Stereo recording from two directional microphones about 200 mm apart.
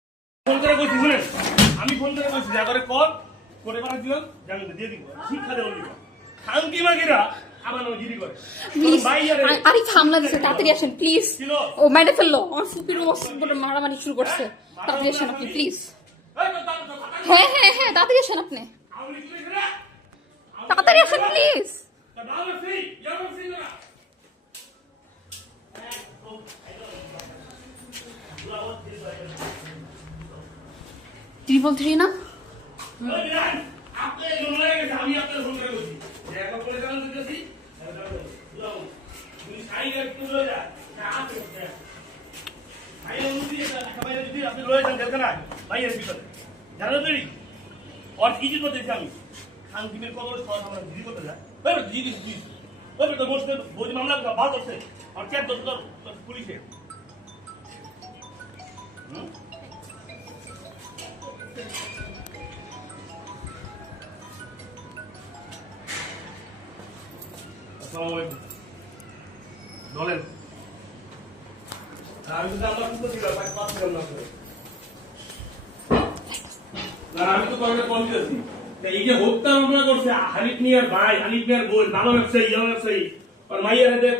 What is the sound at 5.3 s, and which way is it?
A man's voice, 5° right (ahead or behind).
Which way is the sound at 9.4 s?
10° left (ahead or behind).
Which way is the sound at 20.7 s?
10° left (ahead or behind).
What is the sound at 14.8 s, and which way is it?
A woman's voice, 25° right (ahead or behind).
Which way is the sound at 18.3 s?
15° right (ahead or behind).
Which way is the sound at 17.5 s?
50° right (ahead or behind).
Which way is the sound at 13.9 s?
5° left (ahead or behind).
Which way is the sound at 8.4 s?
10° left (ahead or behind).